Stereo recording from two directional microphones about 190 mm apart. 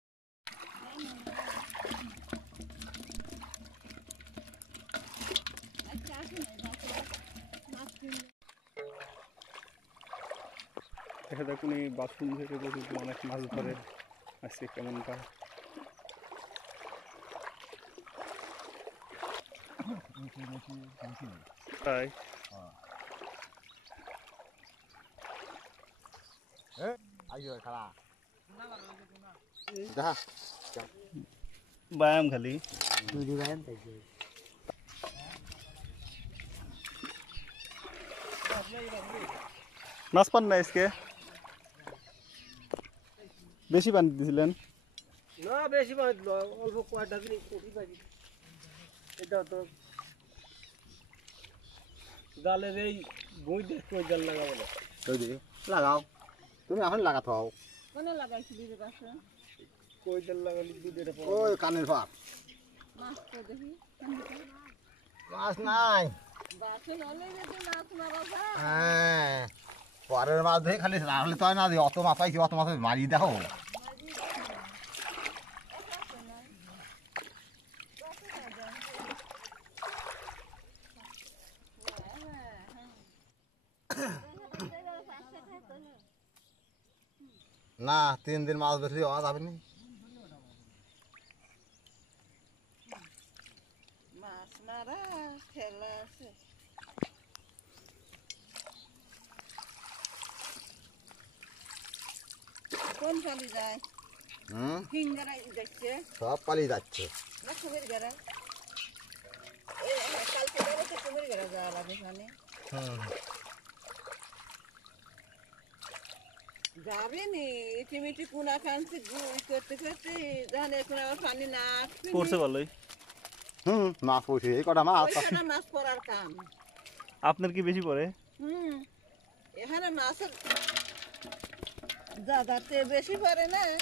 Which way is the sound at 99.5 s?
25° right (ahead or behind).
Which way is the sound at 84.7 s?
40° right (ahead or behind).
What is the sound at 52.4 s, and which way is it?
Speech, 60° right (ahead or behind).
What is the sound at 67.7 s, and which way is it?
Splash, 55° right (ahead or behind).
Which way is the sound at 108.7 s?
20° right (ahead or behind).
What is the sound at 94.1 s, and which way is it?
Speech, 45° right (ahead or behind).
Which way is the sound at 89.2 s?
15° right (ahead or behind).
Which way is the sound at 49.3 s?
65° right (ahead or behind).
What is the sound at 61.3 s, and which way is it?
Speech, 20° right (ahead or behind).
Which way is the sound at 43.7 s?
20° left (ahead or behind).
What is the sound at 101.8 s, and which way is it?
Drip, 20° right (ahead or behind).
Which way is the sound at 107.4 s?
50° right (ahead or behind).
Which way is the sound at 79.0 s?
5° left (ahead or behind).